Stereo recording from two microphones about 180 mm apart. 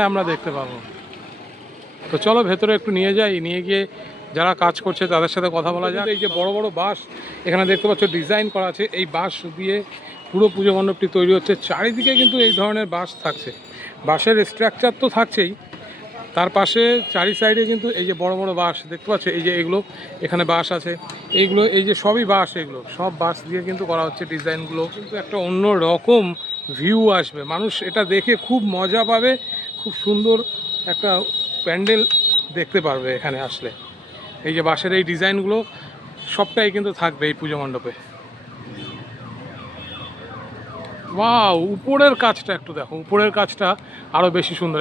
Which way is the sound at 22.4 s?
10° right (ahead or behind).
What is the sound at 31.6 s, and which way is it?
A man's voice, 5° right (ahead or behind).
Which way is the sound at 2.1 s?
10° right (ahead or behind).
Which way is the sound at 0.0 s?
5° right (ahead or behind).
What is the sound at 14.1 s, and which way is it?
A man's voice, 15° right (ahead or behind).